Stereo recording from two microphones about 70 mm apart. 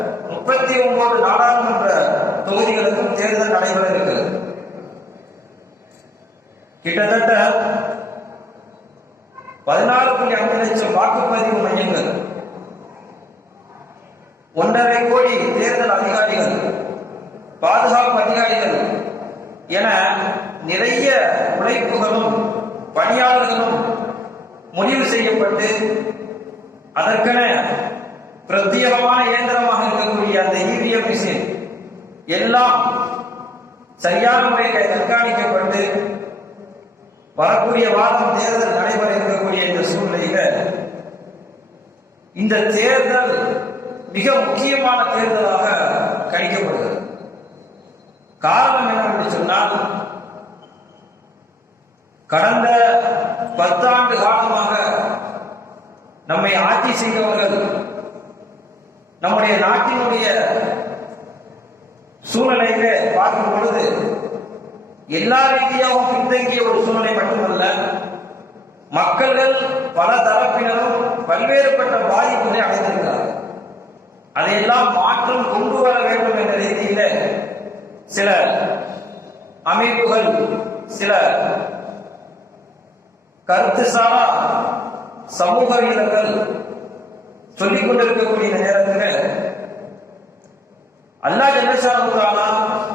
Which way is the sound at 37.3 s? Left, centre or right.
Right.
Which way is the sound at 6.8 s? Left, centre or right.
Right.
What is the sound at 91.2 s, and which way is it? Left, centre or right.
A man's voice, right.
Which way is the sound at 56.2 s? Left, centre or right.
Right.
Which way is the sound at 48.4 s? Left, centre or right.
Right.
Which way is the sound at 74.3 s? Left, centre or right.
Right.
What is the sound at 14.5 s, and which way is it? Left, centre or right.
A man's voice, right.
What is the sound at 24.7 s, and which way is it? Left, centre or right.
A man's voice, right.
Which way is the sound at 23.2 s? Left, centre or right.
Right.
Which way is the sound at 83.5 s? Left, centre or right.
Right.